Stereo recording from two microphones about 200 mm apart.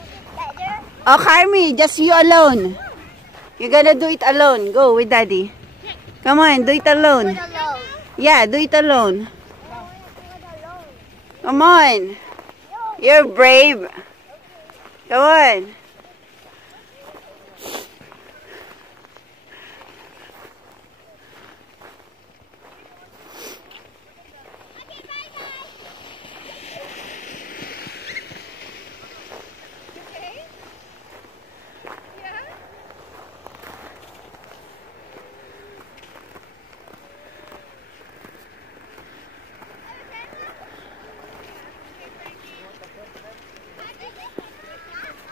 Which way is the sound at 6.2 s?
15° right (ahead or behind).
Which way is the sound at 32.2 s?
45° left (ahead or behind).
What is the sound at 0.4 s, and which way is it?
A child's voice, 10° right (ahead or behind).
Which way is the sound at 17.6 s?
25° right (ahead or behind).